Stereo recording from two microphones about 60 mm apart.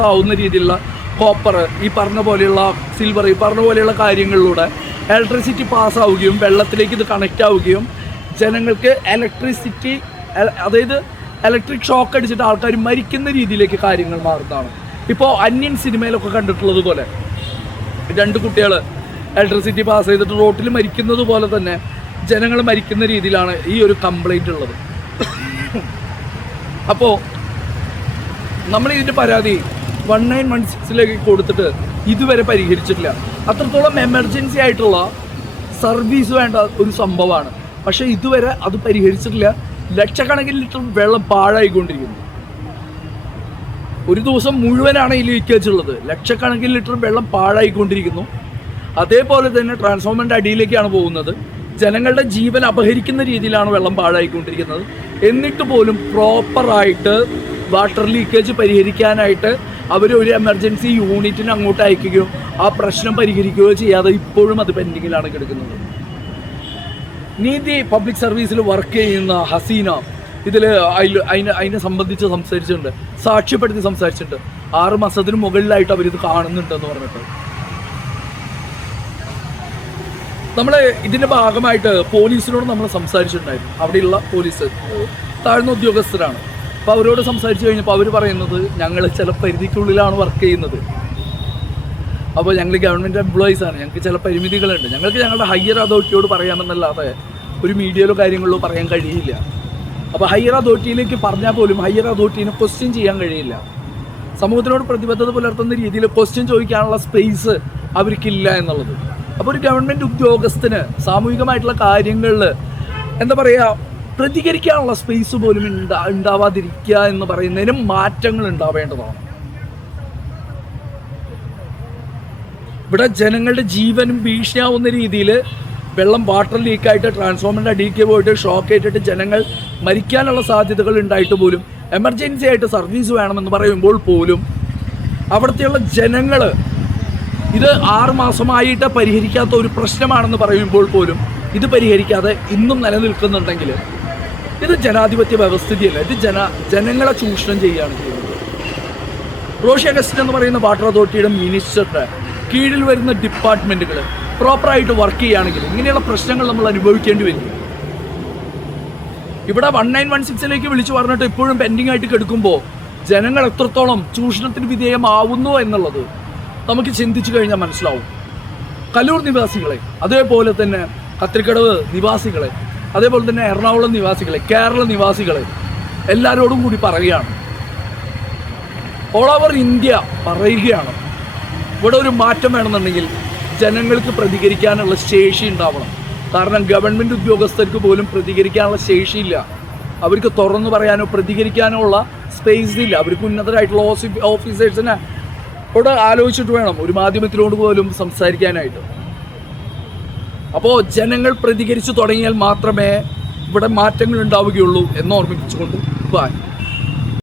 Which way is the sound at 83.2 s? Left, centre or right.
Right.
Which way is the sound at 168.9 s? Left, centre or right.
Right.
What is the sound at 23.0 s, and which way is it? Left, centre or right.
Speech, right.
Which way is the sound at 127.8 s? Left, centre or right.
Right.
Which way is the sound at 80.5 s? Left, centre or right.
Right.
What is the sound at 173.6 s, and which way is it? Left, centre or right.
A man's voice, right.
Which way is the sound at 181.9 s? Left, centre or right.
Right.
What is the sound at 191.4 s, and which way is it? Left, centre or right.
Speech, right.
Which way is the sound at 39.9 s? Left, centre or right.
Right.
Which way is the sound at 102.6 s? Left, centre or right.
Right.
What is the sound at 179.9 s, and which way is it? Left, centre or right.
Speech, right.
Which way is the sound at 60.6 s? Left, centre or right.
Right.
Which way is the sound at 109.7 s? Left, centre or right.
Centre.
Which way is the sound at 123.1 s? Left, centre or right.
Right.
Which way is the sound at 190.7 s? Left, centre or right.
Centre.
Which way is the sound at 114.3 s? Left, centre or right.
Right.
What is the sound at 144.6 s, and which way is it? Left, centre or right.
Speech, right.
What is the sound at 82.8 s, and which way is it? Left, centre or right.
A man's voice, right.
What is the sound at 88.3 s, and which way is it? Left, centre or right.
A man's voice, right.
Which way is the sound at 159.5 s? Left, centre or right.
Right.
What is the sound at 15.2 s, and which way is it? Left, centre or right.
Speech, right.